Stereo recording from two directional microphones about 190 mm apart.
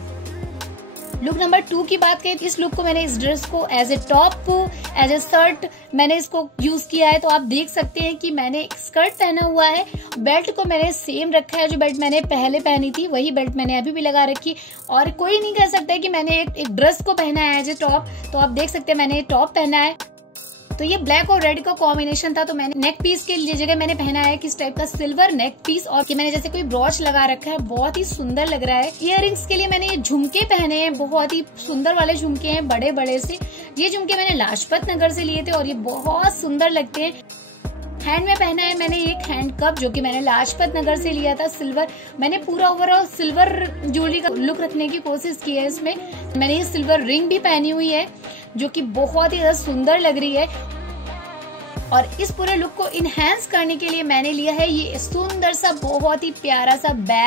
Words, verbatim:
Look number two की बात करें, इस लुक को मैंने इस ड्रेस को as a top, as a shirt मैंने इसको यूज किया है। तो आप देख सकते हैं कि मैंने एक स्कर्ट पहना हुआ है, बेल्ट को मैंने सेम रखा है, जो बेल्ट मैंने पहले पहनी थी वही बेल्ट मैंने अभी भी लगा रखी। और कोई नहीं कह सकता है कि मैंने एक, एक ड्रेस को पहना है एज ए टॉप। तो आप देख सकते हैं मैंने टॉप पहना है। तो ये ब्लैक और रेड का कॉम्बिनेशन था। तो मैंने नेक पीस के जगह मैंने पहना है किस टाइप का सिल्वर नेक पीस, और कि मैंने जैसे कोई ब्रॉच लगा रखा है, बहुत ही सुंदर लग रहा है। इयररिंग्स के लिए मैंने ये झुमके पहने हैं, बहुत ही सुंदर वाले झुमके हैं, बड़े बड़े से। ये झुमके मैंने लाजपत नगर से लिए थे और ये बहुत सुंदर लगते हैं। हैंड में पहना है मैंने एक हैंड कप, जो कि मैंने लाजपत नगर से लिया था, सिल्वर। मैंने पूरा ओवरऑल सिल्वर ज्वेलरी का लुक रखने की कोशिश की है इसमें। मैंने ये सिल्वर रिंग भी पहनी हुई है, जो कि बहुत ही ज्यादा सुंदर लग रही है। और इस पूरे लुक को इनहेंस करने के लिए मैंने लिया है ये सुंदर सा बहुत ही प्यारा सा बैग।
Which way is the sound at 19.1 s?
40° left (ahead or behind).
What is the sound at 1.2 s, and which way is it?
A woman's voice, 40° left (ahead or behind).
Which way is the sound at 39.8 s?
45° left (ahead or behind).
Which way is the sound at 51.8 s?
40° left (ahead or behind).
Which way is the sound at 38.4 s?
45° left (ahead or behind).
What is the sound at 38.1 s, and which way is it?
A woman's voice, 45° left (ahead or behind).